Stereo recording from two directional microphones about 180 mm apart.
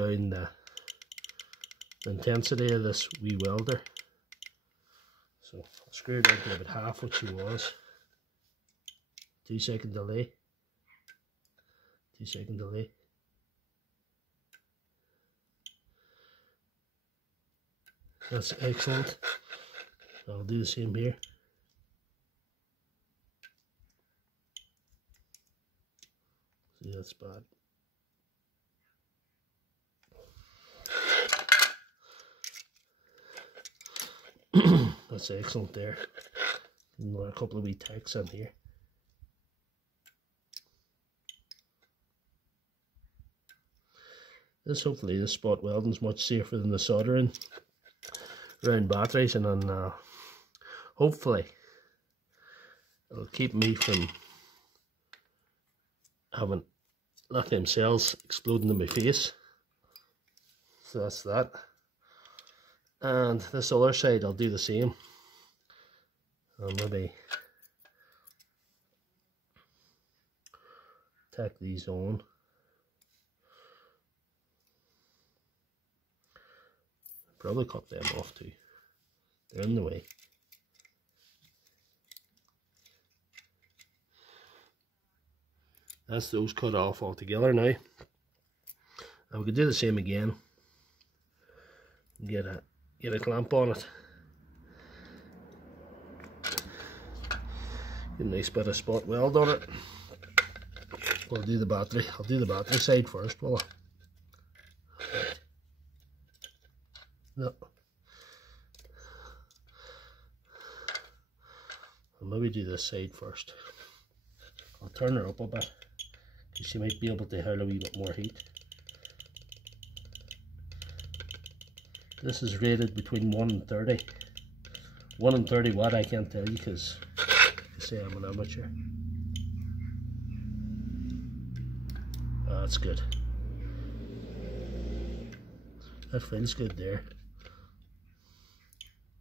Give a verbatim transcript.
down the intensity of this wee welder. So I'll screw it down to about half what she was. Two second delay. Two second delay. That's excellent. I'll do the same here. See, that's bad. That's excellent there. Another couple of wee tacks on here. This hopefully the spot welding is much safer than the soldering around batteries, and then uh, hopefully it'll keep me from having lithium cells exploding in my face. So that's that. And this other side I'll do the same. I'll maybe tack these on. Probably cut them off too. They're in the way. That's those cut off altogether now. And we could do the same again. Get a get a clamp on it. Get a nice bit of spot weld on it. We'll do the battery. I'll do the battery side first, will I? No. I'll maybe do this side first. I'll turn her up a bit, because she might be able to handle a wee bit more heat. This is rated between one and thirty. one and thirty watt I can't tell you, because I say I'm an amateur. Oh, that's good. That feels good there.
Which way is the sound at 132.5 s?
25° right (ahead or behind).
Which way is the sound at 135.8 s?
25° right (ahead or behind).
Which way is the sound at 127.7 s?
20° right (ahead or behind).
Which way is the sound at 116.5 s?
20° right (ahead or behind).